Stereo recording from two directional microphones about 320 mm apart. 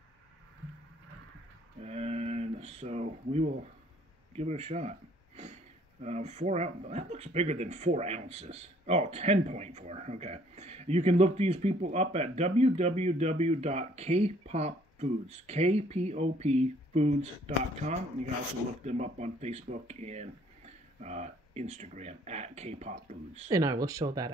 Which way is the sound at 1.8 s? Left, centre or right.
Centre.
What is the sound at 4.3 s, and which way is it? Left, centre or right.
Speech, right.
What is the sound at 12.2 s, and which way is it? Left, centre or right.
Speech, centre.